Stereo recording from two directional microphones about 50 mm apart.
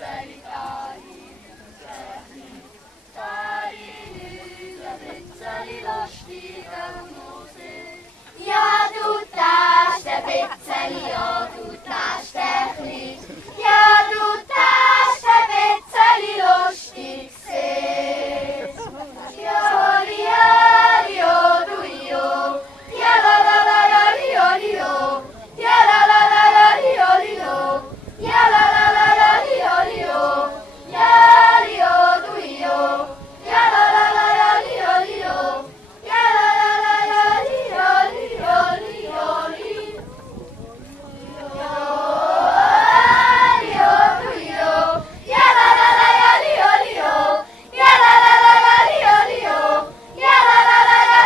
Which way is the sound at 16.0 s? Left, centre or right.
Left.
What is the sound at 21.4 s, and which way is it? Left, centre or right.
Choir, left.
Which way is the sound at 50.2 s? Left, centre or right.
Centre.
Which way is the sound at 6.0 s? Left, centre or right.
Centre.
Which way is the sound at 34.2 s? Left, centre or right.
Centre.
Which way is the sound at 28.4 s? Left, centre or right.
Centre.